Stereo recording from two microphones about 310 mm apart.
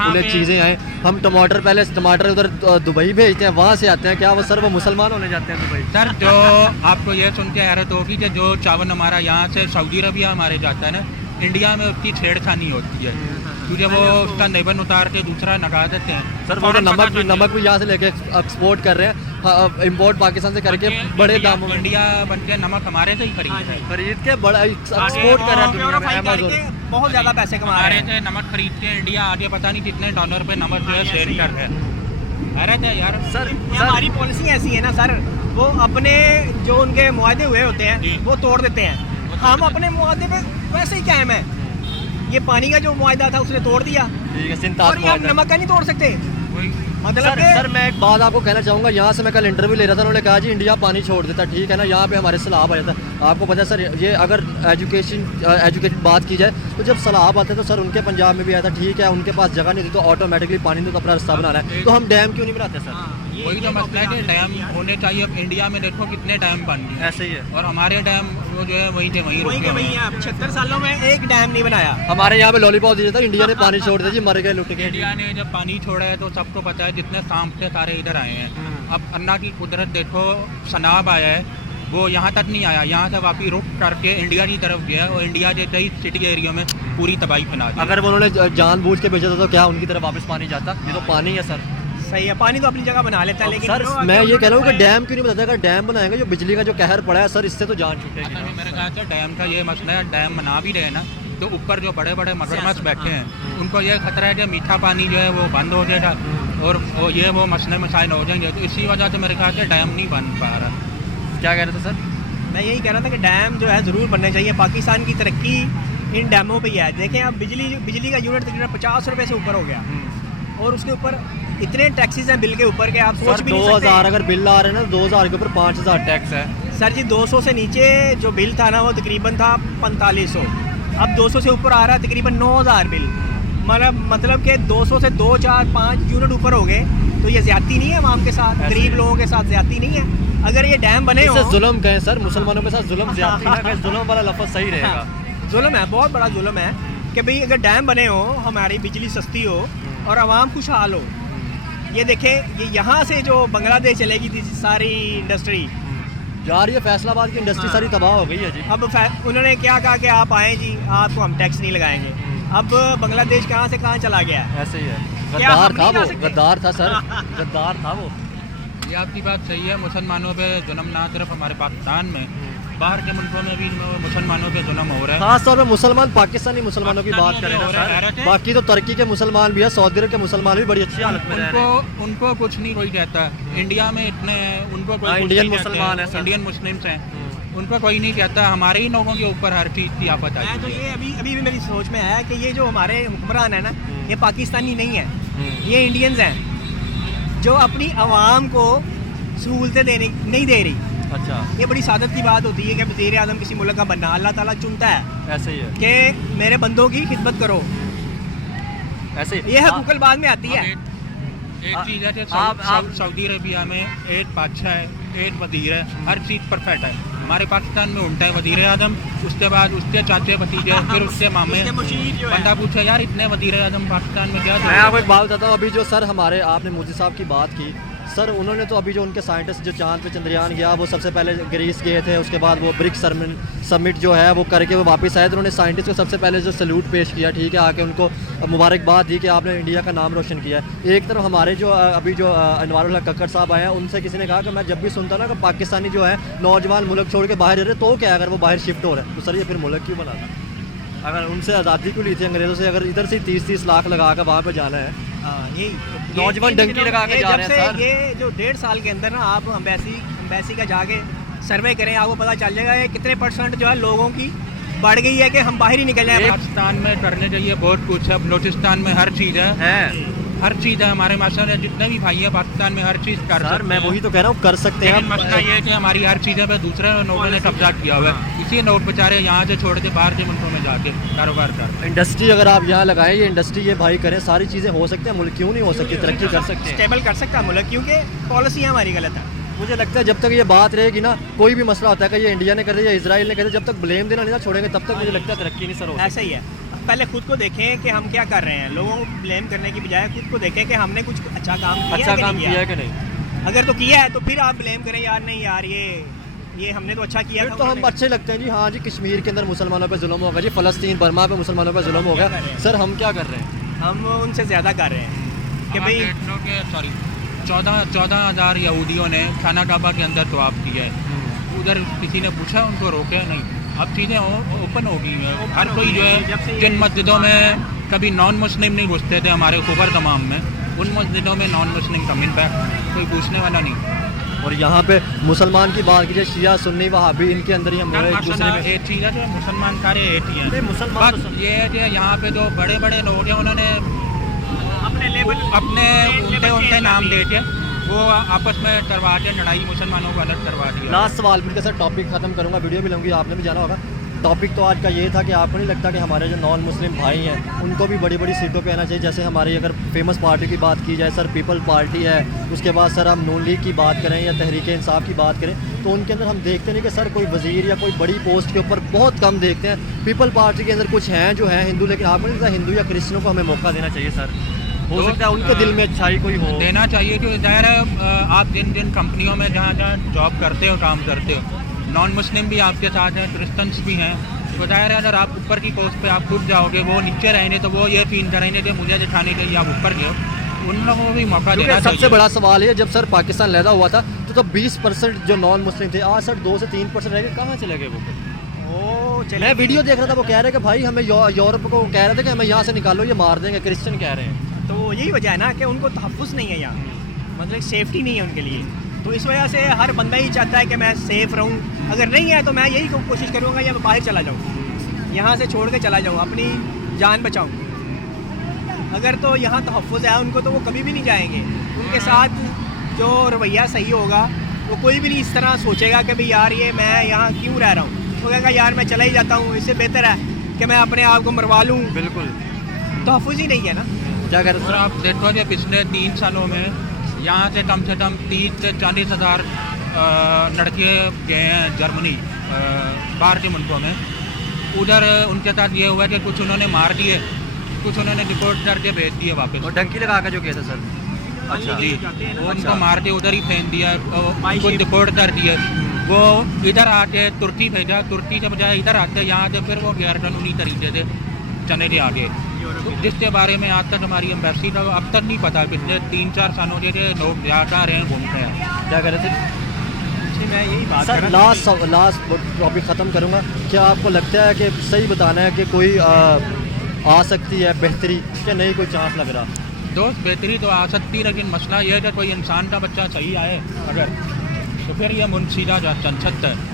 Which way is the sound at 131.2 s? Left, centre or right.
Left.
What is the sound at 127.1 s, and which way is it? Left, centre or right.
Speech, left.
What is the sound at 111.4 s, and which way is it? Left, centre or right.
Speech, centre.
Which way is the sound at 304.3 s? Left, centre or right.
Left.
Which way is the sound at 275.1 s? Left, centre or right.
Centre.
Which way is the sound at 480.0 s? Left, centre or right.
Left.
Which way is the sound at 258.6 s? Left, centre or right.
Left.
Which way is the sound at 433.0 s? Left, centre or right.
Left.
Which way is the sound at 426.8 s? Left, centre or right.
Left.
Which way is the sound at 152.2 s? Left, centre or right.
Left.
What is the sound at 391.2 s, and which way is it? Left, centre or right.
Speech, left.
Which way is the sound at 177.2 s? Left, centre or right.
Left.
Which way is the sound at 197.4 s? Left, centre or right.
Left.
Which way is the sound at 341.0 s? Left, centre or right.
Left.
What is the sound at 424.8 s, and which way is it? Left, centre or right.
Speech, left.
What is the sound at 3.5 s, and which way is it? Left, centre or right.
Speech, left.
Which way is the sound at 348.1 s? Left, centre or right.
Left.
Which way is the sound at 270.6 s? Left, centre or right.
Left.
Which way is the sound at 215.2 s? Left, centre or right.
Left.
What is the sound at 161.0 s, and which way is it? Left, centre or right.
Speech, left.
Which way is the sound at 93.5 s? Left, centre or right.
Left.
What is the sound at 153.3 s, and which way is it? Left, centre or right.
Speech, left.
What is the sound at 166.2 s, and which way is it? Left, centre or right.
Speech, left.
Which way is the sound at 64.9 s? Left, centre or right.
Left.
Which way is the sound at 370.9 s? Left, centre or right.
Left.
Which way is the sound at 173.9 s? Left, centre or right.
Left.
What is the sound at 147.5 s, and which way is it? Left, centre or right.
Speech, left.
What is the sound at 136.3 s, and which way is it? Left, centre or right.
Speech, left.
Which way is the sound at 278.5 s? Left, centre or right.
Left.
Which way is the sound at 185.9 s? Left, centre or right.
Left.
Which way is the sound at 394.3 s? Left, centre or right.
Left.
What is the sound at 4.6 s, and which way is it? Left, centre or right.
Speech, left.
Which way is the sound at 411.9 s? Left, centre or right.
Left.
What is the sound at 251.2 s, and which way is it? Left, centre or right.
Speech, left.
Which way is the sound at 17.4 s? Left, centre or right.
Left.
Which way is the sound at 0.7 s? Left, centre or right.
Left.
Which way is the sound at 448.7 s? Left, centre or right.
Left.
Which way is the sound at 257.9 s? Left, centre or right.
Left.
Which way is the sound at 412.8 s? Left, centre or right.
Left.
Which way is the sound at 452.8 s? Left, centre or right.
Left.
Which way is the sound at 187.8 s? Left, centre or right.
Left.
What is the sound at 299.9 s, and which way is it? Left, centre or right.
Speech, left.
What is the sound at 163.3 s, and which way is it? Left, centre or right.
Speech, left.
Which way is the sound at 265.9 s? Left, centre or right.
Left.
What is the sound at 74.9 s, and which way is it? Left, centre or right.
Speech, centre.